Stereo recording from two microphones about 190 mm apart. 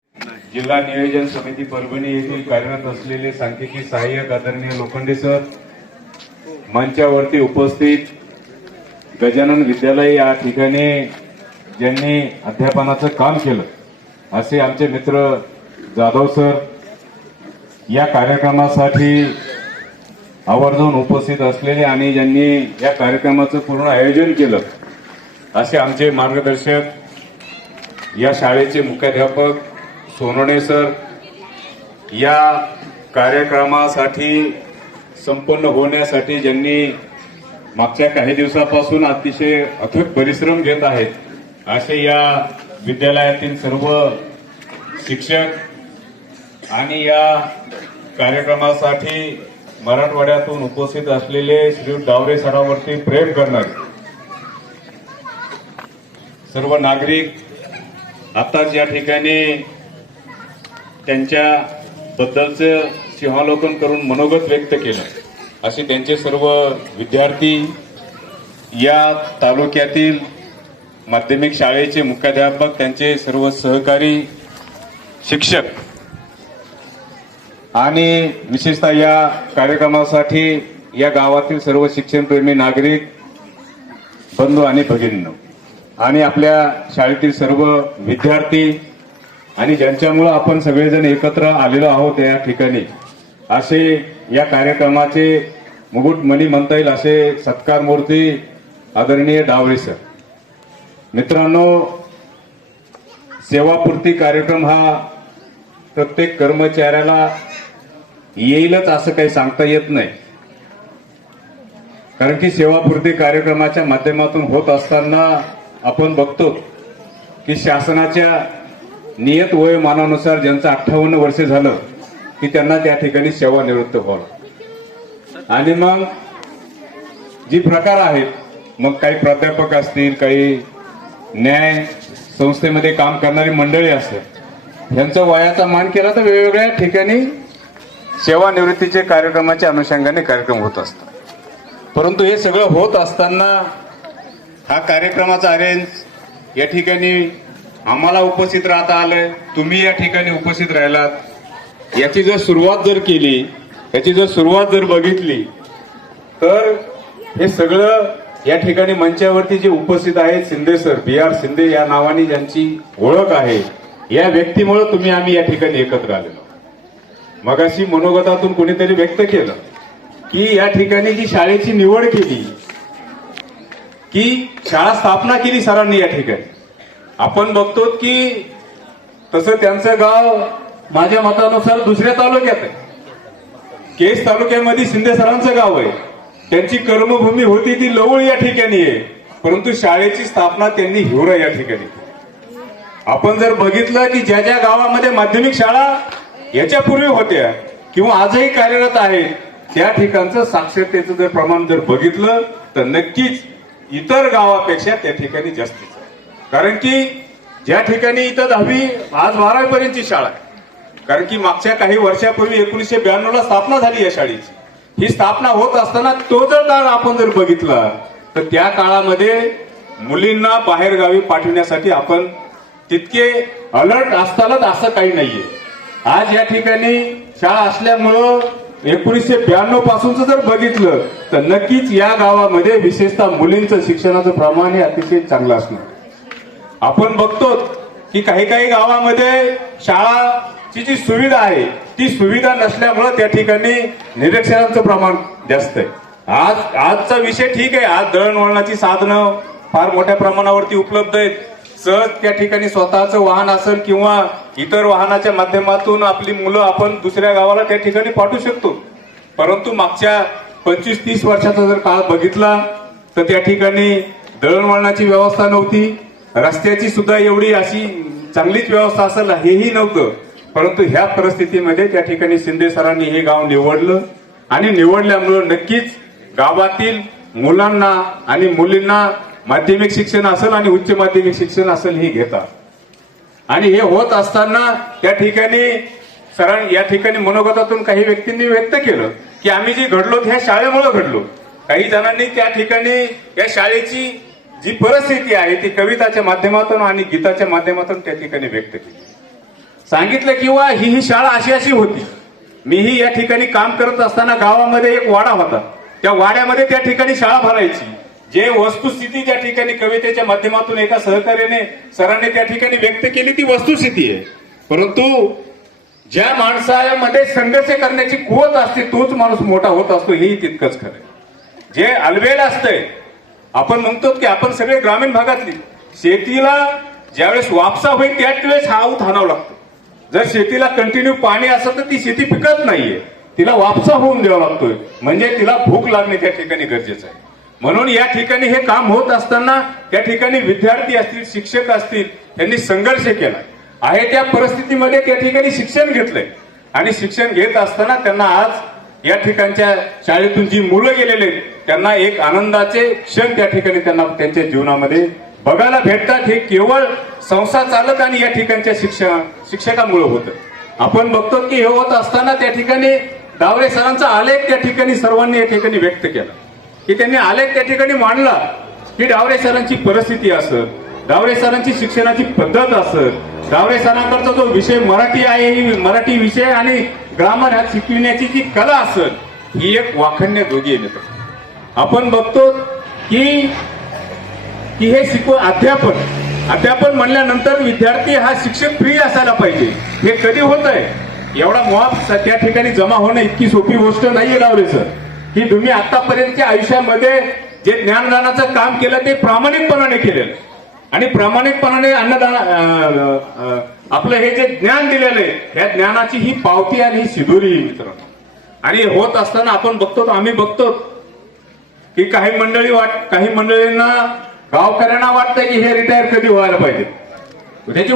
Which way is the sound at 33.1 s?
10° left (ahead or behind).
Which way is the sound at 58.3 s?
45° left (ahead or behind).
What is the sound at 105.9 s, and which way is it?
A man's voice, 60° right (ahead or behind).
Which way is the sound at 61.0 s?
45° left (ahead or behind).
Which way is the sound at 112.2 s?
60° right (ahead or behind).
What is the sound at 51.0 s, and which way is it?
A man's voice, 35° left (ahead or behind).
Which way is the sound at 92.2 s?
55° right (ahead or behind).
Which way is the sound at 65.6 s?
30° left (ahead or behind).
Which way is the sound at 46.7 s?
55° left (ahead or behind).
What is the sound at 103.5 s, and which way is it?
A man's voice, 55° right (ahead or behind).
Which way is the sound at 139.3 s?
20° left (ahead or behind).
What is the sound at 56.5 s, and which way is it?
A man's voice, 40° left (ahead or behind).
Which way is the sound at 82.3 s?
25° right (ahead or behind).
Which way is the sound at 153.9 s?
25° left (ahead or behind).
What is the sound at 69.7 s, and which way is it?
A man's voice, 45° left (ahead or behind).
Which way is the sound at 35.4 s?
50° left (ahead or behind).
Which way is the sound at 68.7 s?
40° left (ahead or behind).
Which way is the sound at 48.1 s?
35° left (ahead or behind).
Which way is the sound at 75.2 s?
5° left (ahead or behind).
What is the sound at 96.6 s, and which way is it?
A man's voice, 60° right (ahead or behind).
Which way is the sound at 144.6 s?
40° left (ahead or behind).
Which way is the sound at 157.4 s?
10° right (ahead or behind).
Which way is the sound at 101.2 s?
55° right (ahead or behind).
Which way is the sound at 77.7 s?
25° right (ahead or behind).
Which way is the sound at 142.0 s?
30° left (ahead or behind).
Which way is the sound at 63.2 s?
45° left (ahead or behind).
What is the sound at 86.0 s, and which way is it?
A man's voice, 20° right (ahead or behind).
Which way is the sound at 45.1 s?
35° left (ahead or behind).